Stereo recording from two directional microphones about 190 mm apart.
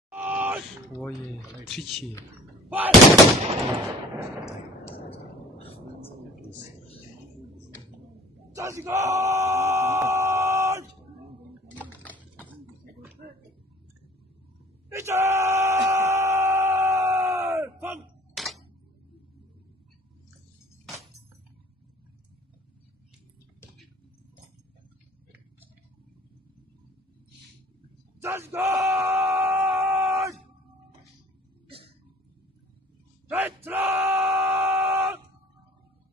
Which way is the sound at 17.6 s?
15° right (ahead or behind).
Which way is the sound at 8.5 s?
15° right (ahead or behind).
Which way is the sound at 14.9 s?
15° right (ahead or behind).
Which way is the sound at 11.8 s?
10° left (ahead or behind).